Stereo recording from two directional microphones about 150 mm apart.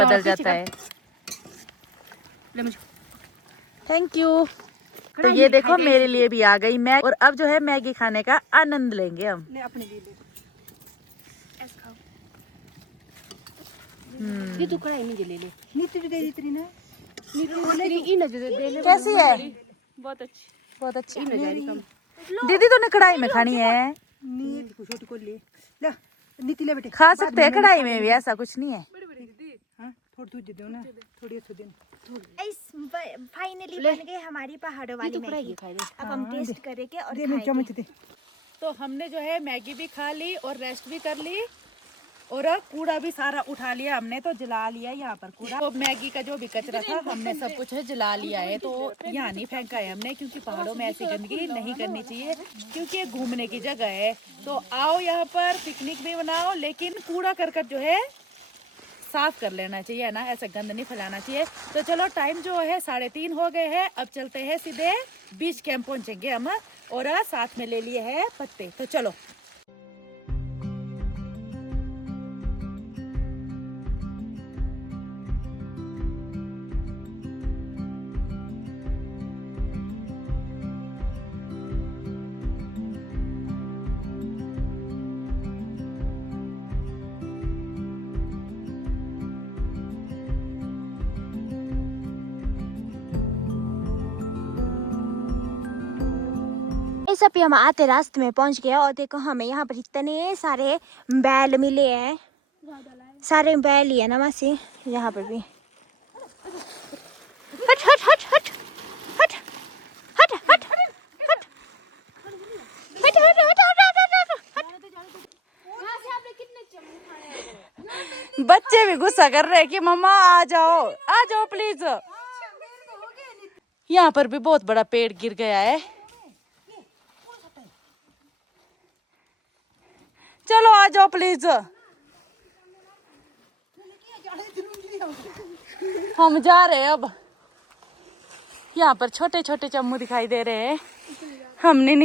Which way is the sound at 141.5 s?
10° right (ahead or behind).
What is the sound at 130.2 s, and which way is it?
Speech, 10° right (ahead or behind).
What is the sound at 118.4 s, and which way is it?
A woman's voice, 15° right (ahead or behind).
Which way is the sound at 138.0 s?
45° right (ahead or behind).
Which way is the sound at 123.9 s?
5° right (ahead or behind).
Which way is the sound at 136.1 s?
30° right (ahead or behind).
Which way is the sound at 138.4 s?
30° right (ahead or behind).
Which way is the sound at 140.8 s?
85° right.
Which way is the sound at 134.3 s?
40° right (ahead or behind).